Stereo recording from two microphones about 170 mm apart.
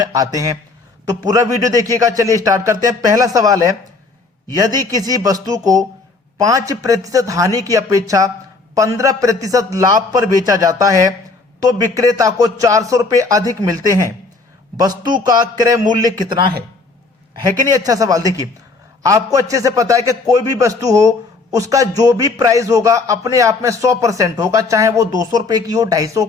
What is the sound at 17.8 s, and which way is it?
Speech, 20° right (ahead or behind).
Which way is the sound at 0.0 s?
20° right (ahead or behind).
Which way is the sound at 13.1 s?
20° right (ahead or behind).